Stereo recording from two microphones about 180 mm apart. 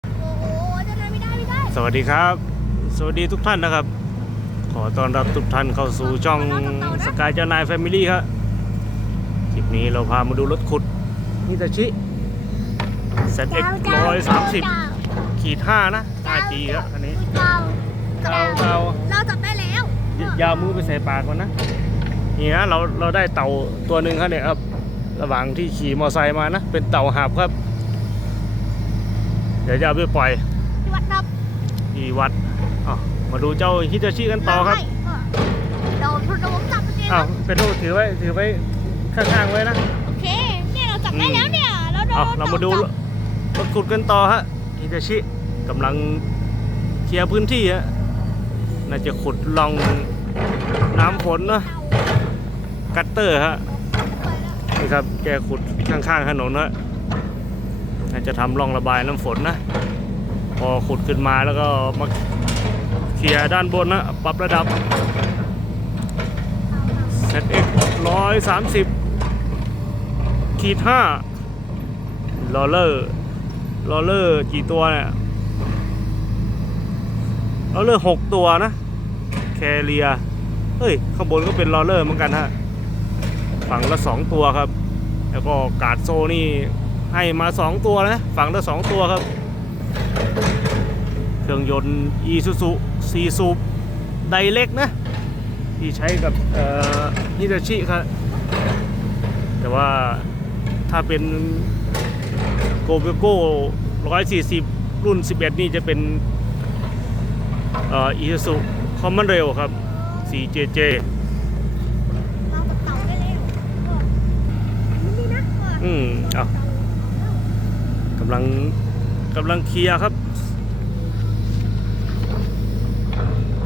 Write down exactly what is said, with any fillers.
สวัสดีครับสวัสดีทุกท่านนะครับขอต้อนรับทุกท่านเข้าสู่ช่องสกายเจ้านายแฟมิลี่ครับคลิปนี้เราพามาดูรถขุดฮิตาชิ แซด เอ็กซ์ หนึ่งร้อยสามสิบขีดห้านะ ห้าจี ครับอันนี้เราเราเราจับได้แล้วยาวมือไปใส่ปากก่อนนะนี่นะเราเราได้เต่าตัวหนึ่งครับเนี่ยครับระหว่างที่ขี่มอเตอร์ไซค์มานะเป็นเต่าหาบครับเดี๋ยวจะเอาไปปล่อยที่วัดครับที่วัดอ๋อมาดูเจ้าฮิตาชิกันต่อครับเราเราจับมันเองอ้าวเป็นลูกถือไว้ถือไว้ข้างๆไว้นะโอเคเนี่ยเราจับได้แล้วเนี่ยเราโดนเรามาดูรถขุดกันต่อฮะฮิตาชิกำลังเคลียร์พื้นที่ฮะน่าจะขุดลองน้ำฝนนะกัตเตอร์ฮะนี่ครับแกขุดข้างๆถนนฮะน่าจะทำร่องระบายน้ำฝนนะพอขุดขึ้นมาแล้วก็มาเคลียร์ด้านบนนะปรับระดับ แซด เอ็กซ์ หนึ่งร้อยสามสิบขีดห้าลอเลอร์ลอเลอร์กี่ตัวเนี่ยลอเลอร์หกตัวนะแคเรียเฮ้ยข้างบนก็เป็นลอเลอร์เหมือนกันฮะฝั่งละสองตัวครับแล้วก็กาดโซนี่ให้มาสองตัวนะฝั่งละสองตัวครับเครื่องยนต์อีซูซูสี่สูบไดเล็กนะที่ใช้กับฮิตาชิครับแต่ว่าถ้าเป็นโกเบโก้หนึ่งร้อยสี่สิบรุ่นสิบเอ็ดนี่จะเป็นอีซูซูคอมมอนเรลครับ ซี เจ เจอืมเอากำลังกำลังเคลียร์ครับ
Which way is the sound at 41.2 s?
35° right (ahead or behind).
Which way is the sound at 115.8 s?
5° left (ahead or behind).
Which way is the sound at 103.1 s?
Centre (ahead or behind).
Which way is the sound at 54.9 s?
10° right (ahead or behind).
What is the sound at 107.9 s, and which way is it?
Speech, 5° right (ahead or behind).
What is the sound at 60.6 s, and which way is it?
Speech, centre (ahead or behind).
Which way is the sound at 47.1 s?
5° left (ahead or behind).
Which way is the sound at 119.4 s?
5° left (ahead or behind).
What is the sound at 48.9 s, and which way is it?
Speech, 5° left (ahead or behind).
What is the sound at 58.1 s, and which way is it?
Speech, centre (ahead or behind).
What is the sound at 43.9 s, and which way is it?
Speech, 5° left (ahead or behind).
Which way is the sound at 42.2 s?
5° right (ahead or behind).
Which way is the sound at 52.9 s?
Centre (ahead or behind).